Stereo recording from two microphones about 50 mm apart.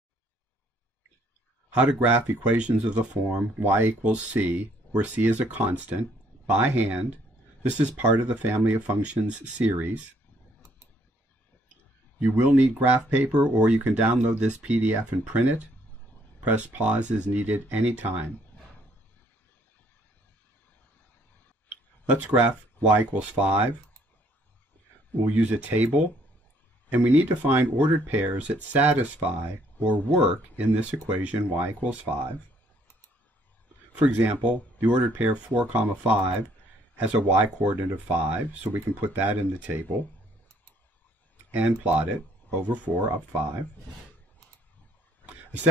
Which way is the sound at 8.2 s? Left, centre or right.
Right.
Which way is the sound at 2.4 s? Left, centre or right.
Right.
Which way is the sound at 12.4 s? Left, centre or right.
Right.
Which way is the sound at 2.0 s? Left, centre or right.
Right.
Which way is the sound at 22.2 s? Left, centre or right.
Right.